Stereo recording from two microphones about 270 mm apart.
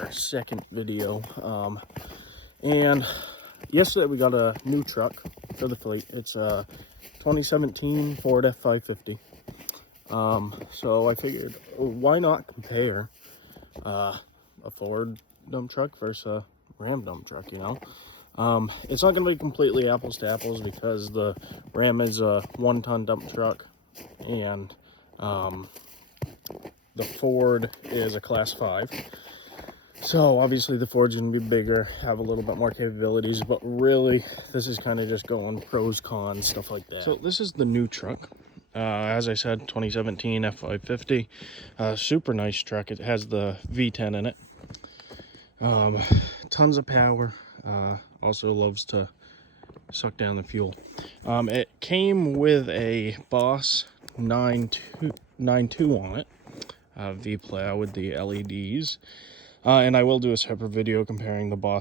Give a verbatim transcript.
second video. Um, and yesterday we got a new truck for the fleet. It's a twenty seventeen Ford F five fifty. Um, so I figured, why not compare uh, a Ford dump truck versus a Ram dump truck, you know? Um, it's not going to be completely apples to apples because the Ram is a one-ton dump truck, and um, the Ford is a class five. So obviously the Ford's going to be bigger, have a little bit more capabilities, but really this is kind of just going pros, cons, stuff like that. So this is the new truck. Uh, as I said, twenty seventeen F five fifty. Uh, super nice truck. It has the V ten in it. Um, tons of power. Uh, also loves to suck down the fuel. Um, it came with a Boss nine two on it. Uh, V-plow with the L E Ds. Uh, and I will do a separate video comparing the Boss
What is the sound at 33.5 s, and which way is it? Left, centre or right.
Speech, left.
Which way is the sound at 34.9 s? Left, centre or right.
Centre.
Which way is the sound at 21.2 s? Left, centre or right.
Centre.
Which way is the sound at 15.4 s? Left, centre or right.
Centre.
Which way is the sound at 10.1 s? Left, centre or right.
Centre.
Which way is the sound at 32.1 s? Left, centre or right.
Left.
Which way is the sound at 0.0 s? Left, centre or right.
Centre.